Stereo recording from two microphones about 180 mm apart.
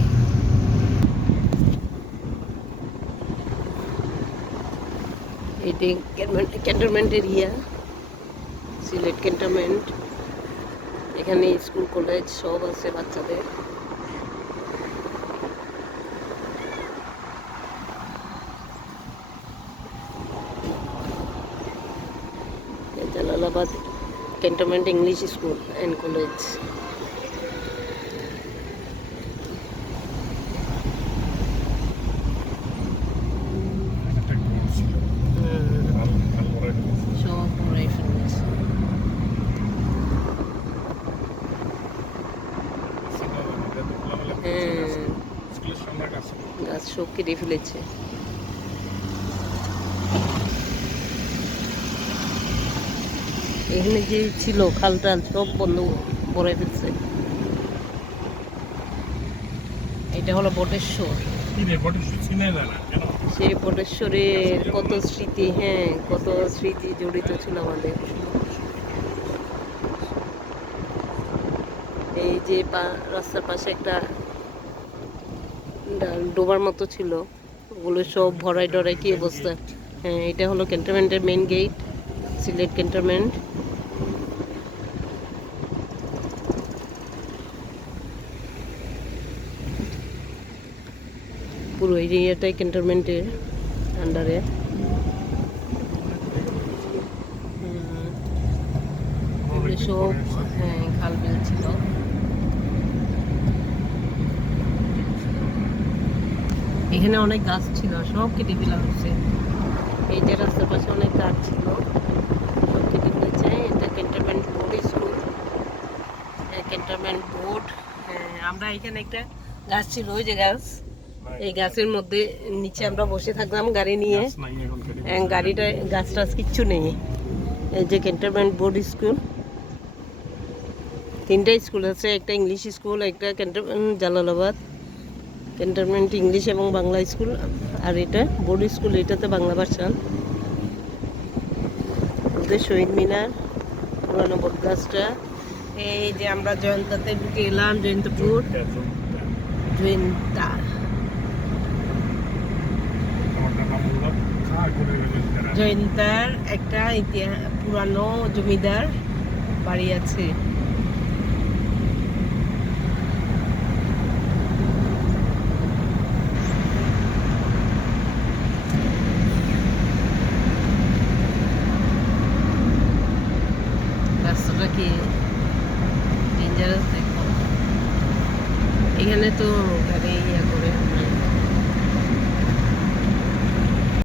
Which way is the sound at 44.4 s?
5° right (ahead or behind).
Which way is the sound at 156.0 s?
Centre (ahead or behind).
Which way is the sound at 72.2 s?
20° right (ahead or behind).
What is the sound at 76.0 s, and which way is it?
Speech, 5° right (ahead or behind).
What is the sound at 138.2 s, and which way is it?
Speech, 5° right (ahead or behind).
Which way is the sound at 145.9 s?
5° right (ahead or behind).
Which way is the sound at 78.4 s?
Centre (ahead or behind).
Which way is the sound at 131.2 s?
5° right (ahead or behind).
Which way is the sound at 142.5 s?
5° right (ahead or behind).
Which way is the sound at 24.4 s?
5° right (ahead or behind).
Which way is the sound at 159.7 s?
Centre (ahead or behind).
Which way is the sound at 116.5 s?
5° right (ahead or behind).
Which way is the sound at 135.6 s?
Centre (ahead or behind).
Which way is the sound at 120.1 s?
30° right (ahead or behind).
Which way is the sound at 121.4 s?
Centre (ahead or behind).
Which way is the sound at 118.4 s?
Centre (ahead or behind).